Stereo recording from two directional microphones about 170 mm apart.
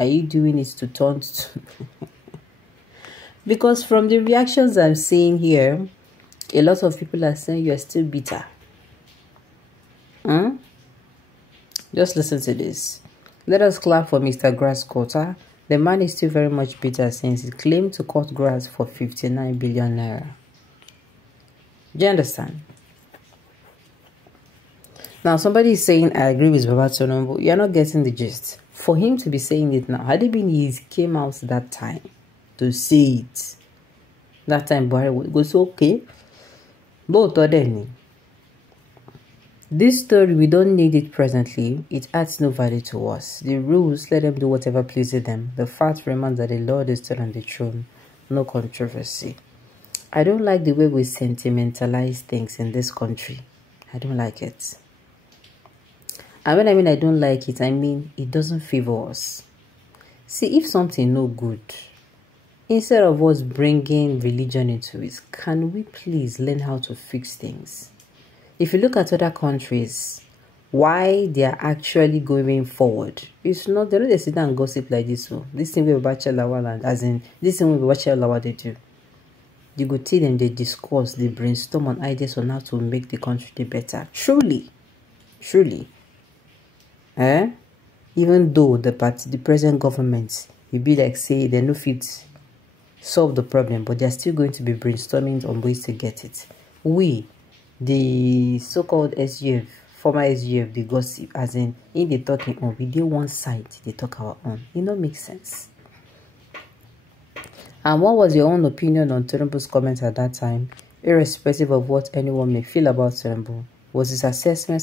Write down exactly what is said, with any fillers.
Are you doing it to taunt? Because from the reactions I'm seeing here, a lot of people are saying you're still bitter. Hmm? Just listen to this. Let us clap for Mister Grass Cutter. The man is still very much bitter since he claimed to cut grass for fifty-nine billion naira. Do you understand? Now, somebody is saying, I agree with Baba Tinubu. You're not getting the gist. For him to be saying it now, had it been he came out that time to say it, that time Buhari would go, so okay. Both of them. This story, we don't need it presently. It adds no value to us. The rules, let them do whatever pleases them. The fact remains that the Lord is still on the throne. No controversy. I don't like the way we sentimentalize things in this country. I don't like it. And when I mean I don't like it, I mean it doesn't favor us. See, if something no good, instead of us bringing religion into it, can we please learn how to fix things? If you look at other countries, why they are actually going forward, it's not, they don't sit down and gossip like this. So this thing we watch Lawal, as in this thing we watch Lawal, they do. You go tell them, they discuss, they brainstorm on ideas on how to make the country better. Truly, truly. Eh? Even though the party, the present government, you be like say they no fit solve the problem, but they're still going to be brainstorming on ways to get it. We, the so-called S G F, former S G F, the gossip, as in in the talking on, we did one side, they talk our own. It don't make sense. And what was your own opinion on Tinubu's comments at that time, irrespective of what anyone may feel about Tinubu? Was his assessment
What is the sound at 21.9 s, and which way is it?
Speech, 20° left (ahead or behind).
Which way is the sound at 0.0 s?
20° left (ahead or behind).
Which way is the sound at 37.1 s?
20° left (ahead or behind).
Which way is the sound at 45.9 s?
10° left (ahead or behind).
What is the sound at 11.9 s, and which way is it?
Speech, 20° left (ahead or behind).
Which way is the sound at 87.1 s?
20° left (ahead or behind).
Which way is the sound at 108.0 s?
15° left (ahead or behind).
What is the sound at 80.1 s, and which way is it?
Speech, 15° left (ahead or behind).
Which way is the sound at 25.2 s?
15° left (ahead or behind).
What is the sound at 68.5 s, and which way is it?
Speech, 15° left (ahead or behind).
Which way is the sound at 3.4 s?
25° left (ahead or behind).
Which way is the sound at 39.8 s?
10° left (ahead or behind).